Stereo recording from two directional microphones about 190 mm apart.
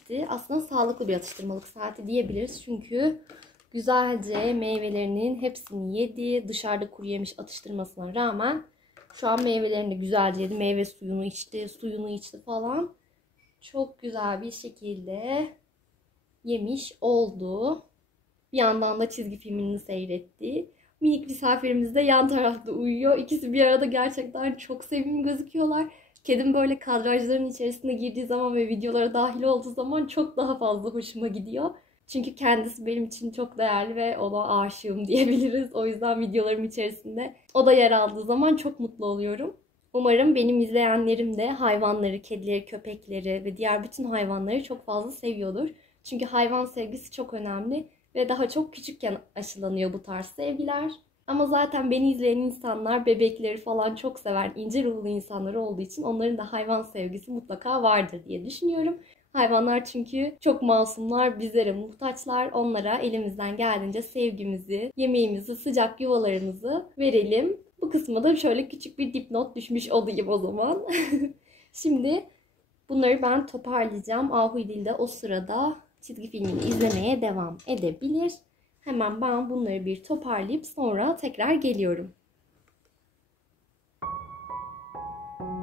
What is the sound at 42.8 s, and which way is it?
Speech, 35° right (ahead or behind).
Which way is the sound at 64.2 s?
35° right (ahead or behind).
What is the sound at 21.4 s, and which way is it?
A woman's voice, 40° right (ahead or behind).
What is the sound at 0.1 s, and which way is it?
A woman's voice, 35° right (ahead or behind).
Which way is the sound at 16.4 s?
30° right (ahead or behind).